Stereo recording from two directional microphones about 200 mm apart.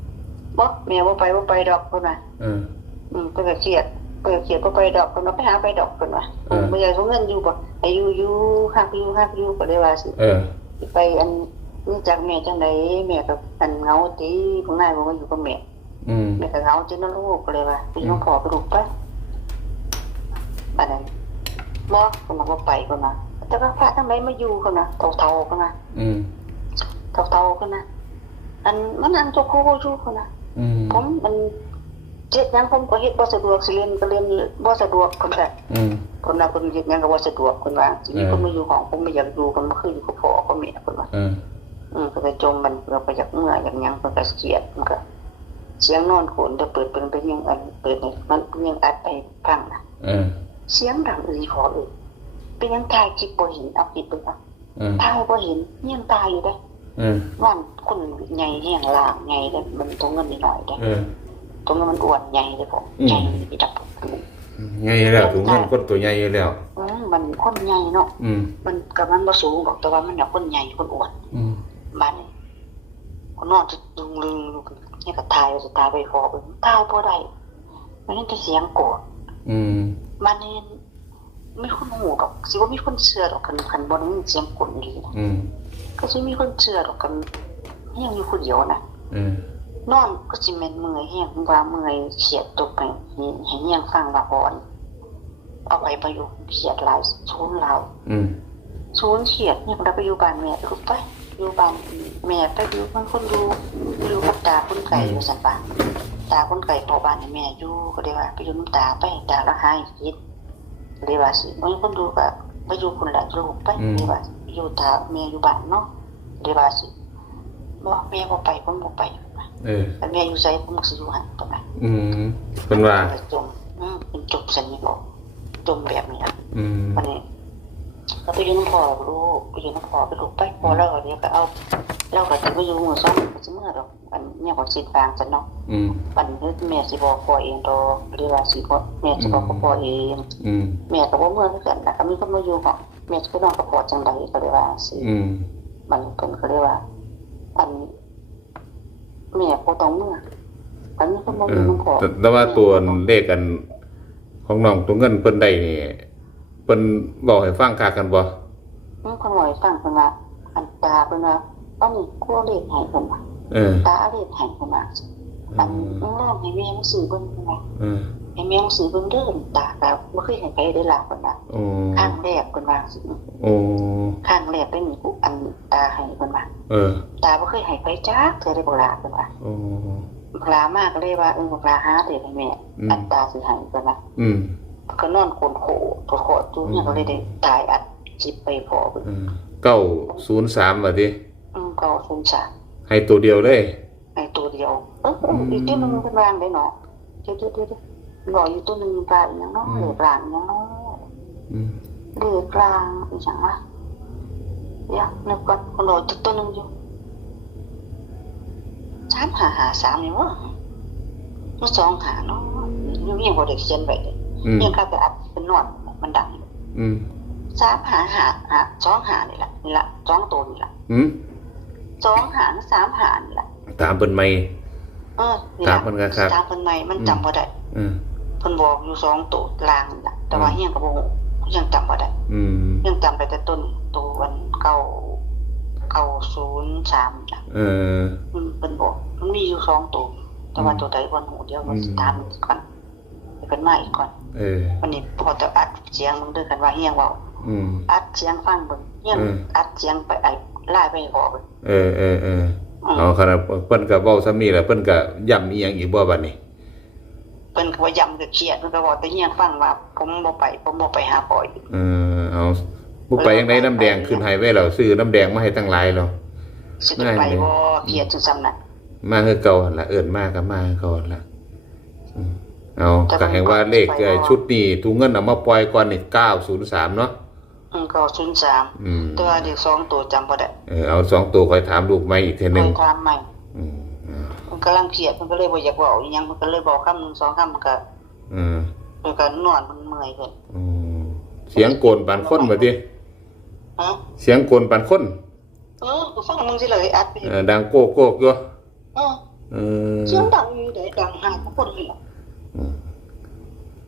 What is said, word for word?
บ่แม่บ่ไปบ่ไปดอกเพิ่นว่าเอออืมเพิ่นก็เครียดเพิ่นก็เครียดบ่ไปดอกเพิ่นว่าไปหาไปดอกเพิ่นว่าเออบ่อยากส่งเงินอยู่บ่ให้อยู่อยู่ฮักอยู่ฮักอยู่ก็เลยว่าสิเออไปอันรู้จักแม่จังได๋แม่ก็อันเหงาติพวกนายบ่ก็อยู่กับแม่อืมแม่ก็เหงาจินะลูกก็เลยว่าไปอยู่พ่อไปลูกไปบัดนั้นบ่เพิ่นบ่ไปเพิ่นว่าแต่ว่าพระทั้งหลายมาอยู่เพิ่นน่ะเฒ่าๆเพิ่นน่ะอืมเฒ่าๆเพิ่นน่ะอันมันนั่งโจโคอยู่เพิ่นน่ะอืมผมมันเฮ็ดหยังผมก็เฮ็ดบ่สะดวกสิเรียนก็เรียนบ่สะดวกเพิ่นว่าอืมเพิ่นน่ะเพิ่นเฮ็ดหยังก็บ่สะดวกเพิ่นว่าสิมีคนมาอยู่ห้องผมไม่อยากอยู่กันบ่คืออยู่กับพ่อกับแม่เพิ่นว่าอืมอืมเพิ่นก็จมมันเพิ่นก็อยากเมื่อยอยากหยังเพิ่นก็เครียดมันก็เสียงนอนโขนจะเปิดเป็นไปยังอันเปิดนี่มันยังอัดไปฟังน่ะอืมเสียงดังอีพอเอ้ยเป็นยังตายคิดบ่เห็นเอาคิดเบิ่งอ่ะอืมตายบ่เห็นยังตายอยู่เด้อืมนอนคนใหญ่แห้งล่างใหญ่เด้มันตรงเงินนิดหน่อยเด้อืมตรงนั้นมันอ้วนใหญ่เด้พ่อใหญ่อีดับใหญ่แล้วตรงนั้นคนตัวใหญ่แล้วอืมมันคนใหญ่เนาะอืมมันก็มันบ่สูงดอกแต่ว่ามันน่ะคนใหญ่คนอ้วนอืมบ้านนี้คนนอนจะดึงลึงนี่ก็ตายจะตายไปพอเบิ่งตายบ่ได้มันยังแต่เสียงโกรธอืมบ้านนี้มีคนฮู้ดอกสิว่ามีคนเชื่อดอกคันคันบ่ได้ยินเสียงกลอีหลีอืมก็สิมีคนเชื่อดอกกันยังอยู่คนเดียวน่ะอืมนอนก็สิแม่นเมื่อยแฮงว่าเมื่อยเครียดตกไปให้เฮียงฟังว่าอ่อนเอาไปประยุกต์เครียดหลายสูญหลายอืมสูญเครียดเนี่ยเราไปอยู่บ้านแม่ลูกไปอยู่บ้านแม่ไปอยู่บางคนอยู่อยู่กับตาคนไก่อยู่ซั่นป่ะตาคนไก่พอบ้านให้แม่อยู่ก็ได้ว่าไปอยู่น้ำตาไปตาละหายคิดได้ว่าสิบางคนดูก็ไปอยู่คนละลูกไปได้ว่าอยู่ตาแม่อยู่บ้านเนาะได้ว่าสิบ่แม่บ่ไปผมบ่ไปเออแต่แม่อยู่ไสผมก็สิอยู่หั่นตรงนั้นอืมเพิ่นว่าจมอืมเป็นจบซั่นนี่บ่จมแบบนี้อ่ะอืมอันนี้ก็ไปอยู่น้ำพ่อลูกไปอยู่น้ำพ่อไปลูกไปพอแล้วเดี๋ยวก็เอาเราก็สิไปอยู่มื้อสองก็สิมื้อดอกอันเนี่ยก็สิฟางซั่นเนาะอืมปันแม่สิบอกพ่อเองดอกหรือว่าสิบ่แม่สิบอกกับพ่อเองอืมแม่ก็บ่เมื่อคือกันน่ะก็มีคนมาอยู่ก็แม่สิไปนอนกับพ่อจังได๋ก็เลยว่าสิอืมมันเพิ่นก็เลยว่าอันแม่บ่ต้องเมื่ออันนี้ก็บ่มีน้ำพ่อแต่ว่าตัวเลขกันของน้องตัวเงินเพิ่นได้นี่ เพิ่นบอกให้ฟังคักกันบ่เมื่อคนบอกให้ฟังเพิ่นว่าอันตาเพิ่นว่าตอนนี้คั่วเลขให้เพิ่นว่าเออตาเลขให้เพิ่นว่าอันน้องๆให้แม่มาซื้อเบิ่งเพิ่นว่าเออให้แม่มาซื้อเบิ่งเด้อตาก็บ่เคยให้ใครได้ล่ะเพิ่นว่าโอ้ครั้งแรกเพิ่นว่าโอ้ครั้งแรกได้มีอันตาให้เพิ่นว่าเออตาบ่เคยให้ใครจักเทื่อได้บ่ล่ะเพิ่นว่าโอ้บักลามากก็เลยว่าเออบักลาหาเด้ให้แม่อันตาสิให้เพิ่นว่าอืมก็นอนโคนโขโถโขจุ้เนี่ยก็เลยได้ตายอัดจิบไปพอเพิ่นเก้าศูนย์สามว่าติอืมเก้าศูนย์สามให้ตัวเดียวเลยให้ตัวเดียวเอออีกตัวนึงเพิ่นวางได้เนาะเดี๋ยวๆๆบอกอยู่ตัวนึงปลาอีหยังเนาะเลขกลางอีหยังเนาะอืมเลขกลางอีหยังวะเดี๋ยวนึกก่อนคนรอจุดตัวนึงอยู่สามห้าห้าสามนี่บ่มันสองหาเนาะยังมีบ่ได้เขียนไว้เด้ยังก็จะอัดเป็นนวดมันดังอืมสามหาหาหาสองหานี่ล่ะนี่ล่ะสองตัวนี่ล่ะอืมสองหาสามหานี่ล่ะตามเพิ่นใหม่เออตามเพิ่นก็ครับตามเพิ่นใหม่มันจำบ่ได้อืมเพิ่นบอกอยู่สองตัวลางนี่ล่ะแต่ว่าเฮียงก็บ่ฮู้ยังจำบ่ได้อืมยังจำไปแต่ต้นตัววันเก้า เก้าศูนย์สามจ้ะเออมันเพิ่นบอกมันมีอยู่สองตัวแต่ว่าตัวใดบ่ฮู้เดี๋ยวมันตามก่อนเพิ่นมาอีกก่อนเออวันนี้พอจะอัดเสียงมึงเด้อกันว่าเฮียงเว้าอืมอัดเสียงฟังเบิ่งเฮียงอัดเสียงไปไอ้ไล่ไปพอเบิ่งเออเออเออเอาครับเพิ่นก็เว้าซ้ำนี่แหละเพิ่นก็ย้ำอีหยังอีกบ่บัดนี้เพิ่นก็ว่าย้ำก็เครียดเพิ่นก็บอกแต่เฮียงฟังว่าผมบ่ไปผมบ่ไปหาพ่ออีกเออเอาบ่ไปจังได๋น้ำแดงขึ้นให้ไว้แล้วซื้อน้ำแดงมาให้ตั้งหลายแล้วสิไปบ่เครียดซื่อๆน่ะมาคือเก่าหั่นล่ะเอิ้นมาก็มาคือเก่าหั่นล่ะเอาก็แห่งว่าเลขชุดนี้ถุงเงินเอามาปล่อยก่อนนี่เก้าศูนย์สามเนาะอืมเก้าศูนย์สามอืมตัวเด็กสองตัวจำบ่ได้เออเอาสองตัวค่อยถามลูกใหม่อีกทีนึงถามใหม่อืมมันกำลังเครียดมันก็เลยบ่อยากเว้าอีหยังมันก็เลยบอกคำนึงสองคำมันก็อืมมันก็นอนมันเมื่อยเพิ่นอืมเสียงโกนปานคนบ่ติฮะเสียงโกนปานคนเออก็ฟังมึงสิเลยอัดไปเออดังโกกๆอยู่เออเออเสียงดังอยู่ได้ดังหาคนเลย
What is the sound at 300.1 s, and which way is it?
A man's voice, 45° right (ahead or behind).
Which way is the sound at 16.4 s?
40° right (ahead or behind).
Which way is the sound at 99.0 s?
45° right (ahead or behind).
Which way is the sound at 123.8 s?
45° right (ahead or behind).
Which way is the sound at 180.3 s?
40° right (ahead or behind).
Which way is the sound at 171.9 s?
45° right (ahead or behind).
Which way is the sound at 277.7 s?
45° right (ahead or behind).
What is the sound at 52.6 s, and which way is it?
A man's voice, 45° right (ahead or behind).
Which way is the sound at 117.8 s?
45° right (ahead or behind).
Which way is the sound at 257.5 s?
45° right (ahead or behind).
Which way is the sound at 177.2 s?
45° right (ahead or behind).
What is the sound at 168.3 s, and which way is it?
A woman's voice, 45° right (ahead or behind).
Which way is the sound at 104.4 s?
40° right (ahead or behind).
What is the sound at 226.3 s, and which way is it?
Speech, 45° right (ahead or behind).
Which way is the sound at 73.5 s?
40° right (ahead or behind).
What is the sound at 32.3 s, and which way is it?
A woman's voice, 40° right (ahead or behind).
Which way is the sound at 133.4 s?
45° right (ahead or behind).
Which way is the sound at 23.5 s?
45° right (ahead or behind).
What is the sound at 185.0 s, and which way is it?
A woman's voice, 45° right (ahead or behind).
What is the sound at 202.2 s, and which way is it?
A woman's voice, 45° right (ahead or behind).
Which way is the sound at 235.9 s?
40° right (ahead or behind).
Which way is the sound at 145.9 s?
45° right (ahead or behind).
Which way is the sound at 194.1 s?
45° right (ahead or behind).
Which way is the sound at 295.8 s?
45° right (ahead or behind).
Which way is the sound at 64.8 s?
10° left (ahead or behind).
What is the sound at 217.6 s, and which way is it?
Speech, 45° right (ahead or behind).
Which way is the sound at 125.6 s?
45° right (ahead or behind).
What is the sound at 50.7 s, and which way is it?
Speech, 45° right (ahead or behind).